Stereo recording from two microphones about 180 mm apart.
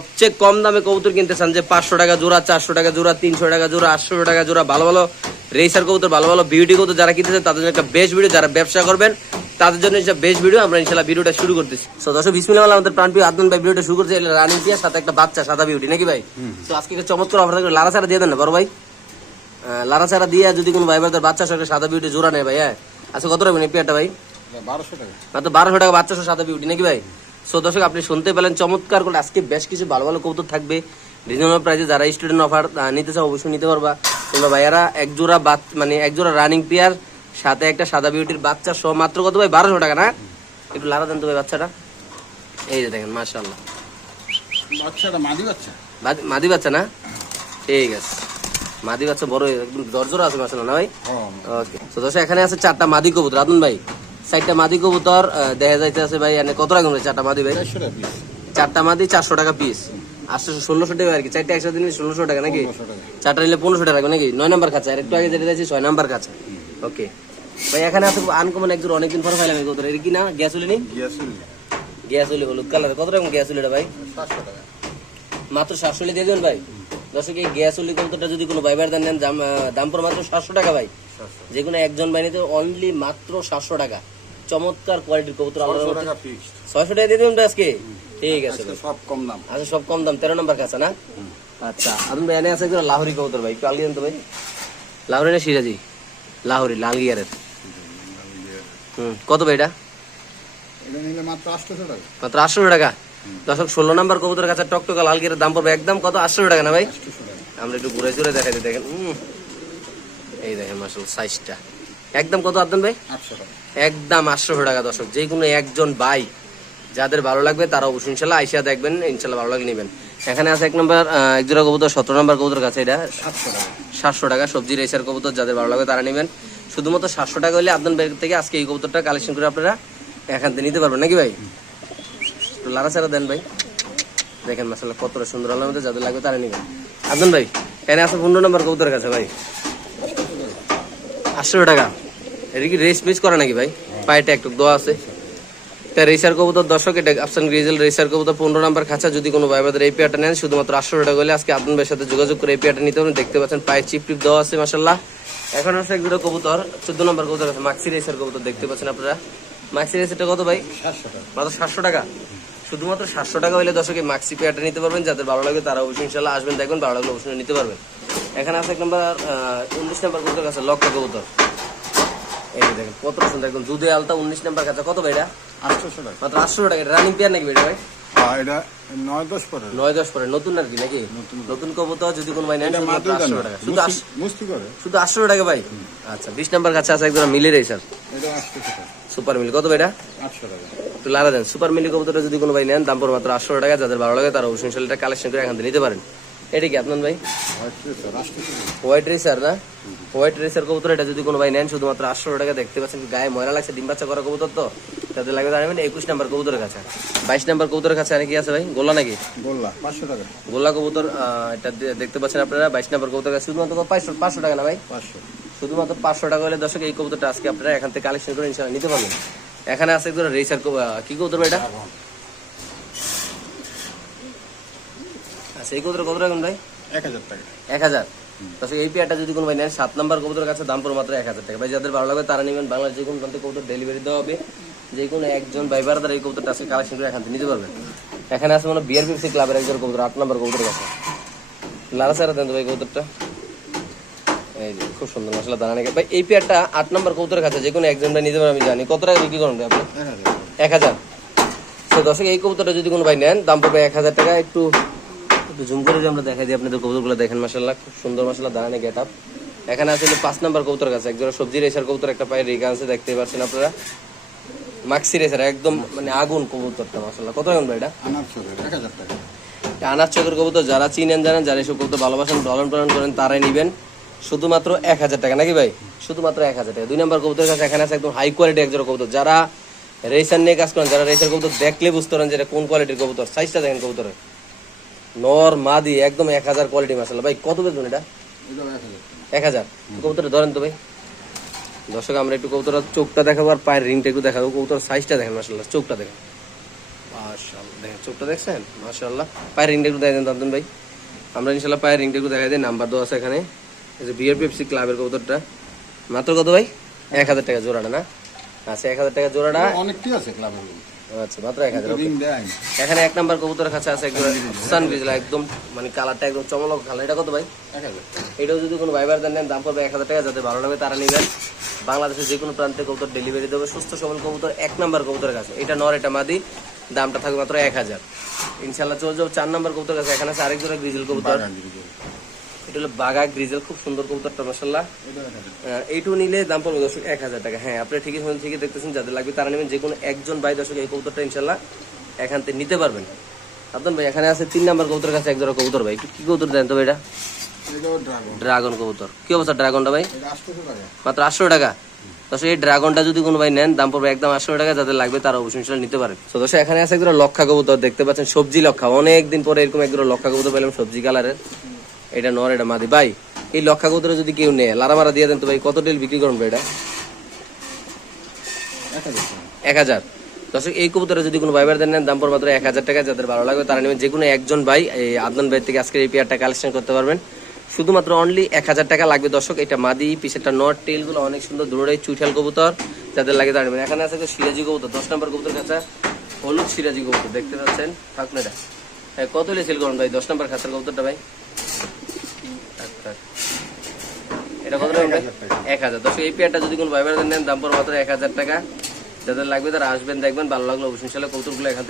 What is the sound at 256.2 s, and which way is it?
Speech, 25° right (ahead or behind).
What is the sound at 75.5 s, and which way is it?
Speech, 45° right (ahead or behind).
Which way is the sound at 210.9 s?
15° right (ahead or behind).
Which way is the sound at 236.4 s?
25° right (ahead or behind).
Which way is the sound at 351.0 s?
Centre (ahead or behind).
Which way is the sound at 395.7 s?
5° right (ahead or behind).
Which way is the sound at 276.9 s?
Centre (ahead or behind).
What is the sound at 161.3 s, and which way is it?
A man's voice, 10° left (ahead or behind).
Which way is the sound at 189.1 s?
10° right (ahead or behind).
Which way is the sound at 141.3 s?
5° left (ahead or behind).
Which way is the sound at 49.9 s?
20° right (ahead or behind).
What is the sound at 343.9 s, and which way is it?
Speech, 20° right (ahead or behind).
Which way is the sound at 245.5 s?
5° right (ahead or behind).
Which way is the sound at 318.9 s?
30° right (ahead or behind).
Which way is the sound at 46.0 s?
Centre (ahead or behind).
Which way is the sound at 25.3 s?
10° right (ahead or behind).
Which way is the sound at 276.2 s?
15° right (ahead or behind).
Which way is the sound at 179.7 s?
35° right (ahead or behind).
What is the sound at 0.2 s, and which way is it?
A man's voice, centre (ahead or behind).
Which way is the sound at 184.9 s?
20° right (ahead or behind).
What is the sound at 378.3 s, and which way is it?
Speech, 5° left (ahead or behind).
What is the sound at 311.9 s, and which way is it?
Speech, 70° left (ahead or behind).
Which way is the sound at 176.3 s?
30° right (ahead or behind).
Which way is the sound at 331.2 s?
40° left (ahead or behind).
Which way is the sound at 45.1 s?
80° left.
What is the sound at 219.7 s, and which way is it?
Speech, centre (ahead or behind).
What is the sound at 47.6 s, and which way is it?
A man's voice, centre (ahead or behind).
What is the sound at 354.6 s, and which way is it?
A man's voice, centre (ahead or behind).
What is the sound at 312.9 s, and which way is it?
Speech, centre (ahead or behind).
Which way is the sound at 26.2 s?
30° right (ahead or behind).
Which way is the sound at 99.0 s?
Centre (ahead or behind).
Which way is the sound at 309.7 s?
65° left (ahead or behind).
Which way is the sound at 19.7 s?
15° right (ahead or behind).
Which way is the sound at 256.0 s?
15° right (ahead or behind).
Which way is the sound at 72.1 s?
40° right (ahead or behind).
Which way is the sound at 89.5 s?
45° right (ahead or behind).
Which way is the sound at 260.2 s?
5° right (ahead or behind).